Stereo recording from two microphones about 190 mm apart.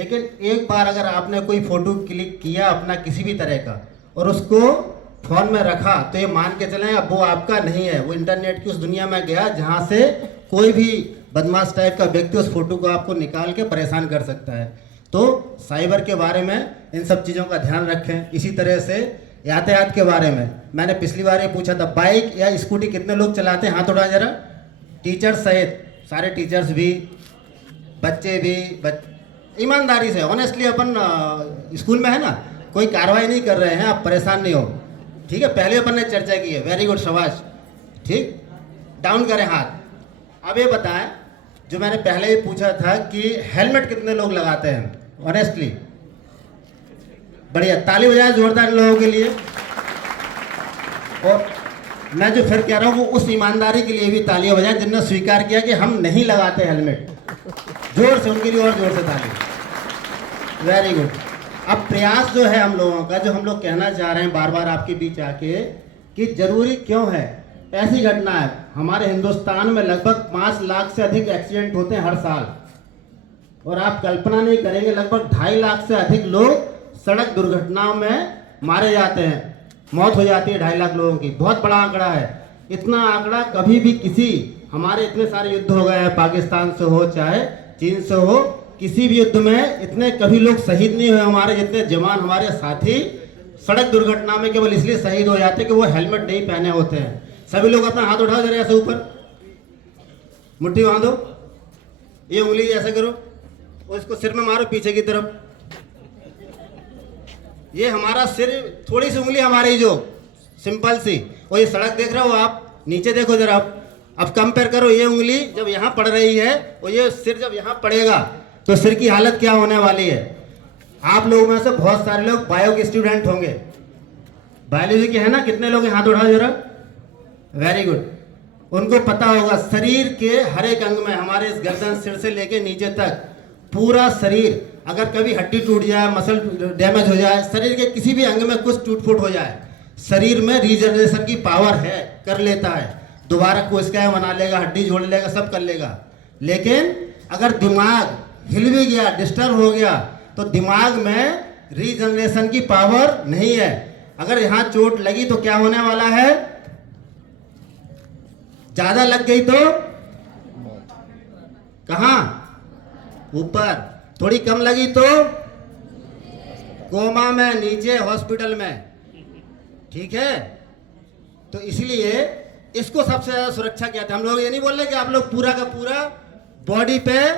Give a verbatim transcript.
लेकिन एक बार अगर आपने कोई फ़ोटो क्लिक किया अपना किसी भी तरह का और उसको फ़ोन में रखा तो ये मान के चलें अब वो आपका नहीं है, वो इंटरनेट की उस दुनिया में गया जहाँ से कोई भी बदमाश टाइप का व्यक्ति उस फ़ोटो को आपको निकाल के परेशान कर सकता है। तो साइबर के बारे में इन सब चीज़ों का ध्यान रखें। इसी तरह से यातायात के बारे में मैंने पिछली बार ये पूछा था, बाइक या स्कूटी कितने लोग चलाते हैं? हाथ उठा जरा। टीचर सहित सारे टीचर्स भी, बच्चे भी, बच... ईमानदारी से ऑनेस्टली अपन स्कूल में है ना, कोई कार्रवाई नहीं कर रहे हैं, आप परेशान नहीं हो, ठीक है। पहले अपन ने चर्चा की है, वेरी गुड, शाबाश, ठीक। डाउन करें हाथ। अब ये बताएं, जो मैंने पहले ही पूछा था कि हेलमेट कितने लोग लगाते हैं ऑनेस्टली? बढ़िया, ताली बजाएं जोरदार इन लोगों के लिए। और मैं जो फिर कह रहा हूँ वो उस ईमानदारी के लिए भी तालियां बजाएं जिनने स्वीकार किया कि हम नहीं लगाते हेलमेट। जोर से उनके लिए और जोर से ताली। Very good. अब प्रयास जो है हम लोगों का, जो हम लोग कहना चाह रहे हैं बार बार आपके बीच आके, कि जरूरी क्यों है, ऐसी घटना है हमारे हिंदुस्तान में लगभग पाँच लाख से अधिक एक्सीडेंट होते हैं हर साल, और आप कल्पना नहीं करेंगे लगभग ढाई लाख से अधिक लोग सड़क दुर्घटनाओं में मारे जाते हैं, मौत हो जाती है ढाई लाख लोगों की। बहुत बड़ा आंकड़ा है। इतना आंकड़ा कभी भी किसी, हमारे इतने सारे युद्ध हो गए हैं, पाकिस्तान से हो चाहे चीन से हो, किसी भी युद्ध में इतने कभी लोग शहीद नहीं हुए हमारे जितने जवान, हमारे साथी सड़क दुर्घटना में केवल इसलिए शहीद हो जाते हैं कि वो हेलमेट नहीं पहने होते हैं। सभी लोग अपना हाथ उठाओ जरा ऐसे ऊपर, मुट्ठी बांधो, ये उंगली ऐसे करो और इसको सिर में मारो पीछे की तरफ। ये हमारा सिर, थोड़ी सी उंगली हमारी जो सिंपल सी, और ये सड़क देख रहे हो आप, नीचे देखो जरा आप। अब कंपेयर करो, ये उंगली जब यहाँ पड़ रही है और ये सिर जब यहाँ पड़ेगा तो सिर की हालत क्या होने वाली है। आप लोगों में से बहुत सारे लोग बायो के स्टूडेंट होंगे, बायोलॉजी के है ना, कितने लोग हाथ उठाओ जरा। Very good. उनको पता होगा शरीर के हर एक अंग में, हमारे इस गर्दन, सिर से लेके नीचे तक पूरा शरीर, अगर कभी हड्डी टूट जाए, मसल डैमेज हो जाए, शरीर के किसी भी अंग में कुछ टूट फूट हो जाए, शरीर में रीजनरेशन की पावर है, कर लेता है, दोबारा कोशिकाएं बना लेगा, हड्डी जोड़ लेगा, सब कर लेगा। लेकिन अगर दिमाग हिल भी गया, डिस्टर्ब हो गया, तो दिमाग में रीजनरेशन की पावर नहीं है। अगर यहाँ चोट लगी तो क्या होने वाला है, ज्यादा लग गई तो कहाँ, ऊपर, थोड़ी कम लगी तो कोमा में, नीचे हॉस्पिटल में, ठीक है। तो इसलिए इसको सबसे ज्यादा सुरक्षा क्या था, हम लोग ये नहीं बोल रहे कि आप लोग पूरा का पूरा बॉडी पे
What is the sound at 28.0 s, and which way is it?
A man's voice, 45° right (ahead or behind).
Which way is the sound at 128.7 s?
45° right (ahead or behind).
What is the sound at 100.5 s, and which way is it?
A man's voice, 45° right (ahead or behind).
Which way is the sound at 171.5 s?
40° right (ahead or behind).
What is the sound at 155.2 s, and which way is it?
A man's voice, 45° right (ahead or behind).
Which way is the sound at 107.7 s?
45° right (ahead or behind).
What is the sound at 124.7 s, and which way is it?
A man's voice, 40° right (ahead or behind).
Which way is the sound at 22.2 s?
45° right (ahead or behind).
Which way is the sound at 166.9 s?
45° right (ahead or behind).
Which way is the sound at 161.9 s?
40° right (ahead or behind).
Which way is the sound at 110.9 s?
45° right (ahead or behind).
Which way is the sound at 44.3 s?
45° right (ahead or behind).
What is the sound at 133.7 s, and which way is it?
A man's voice, 45° right (ahead or behind).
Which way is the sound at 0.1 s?
45° right (ahead or behind).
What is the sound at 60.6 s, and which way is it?
A man's voice, 45° right (ahead or behind).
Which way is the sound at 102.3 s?
45° right (ahead or behind).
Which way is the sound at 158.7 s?
45° right (ahead or behind).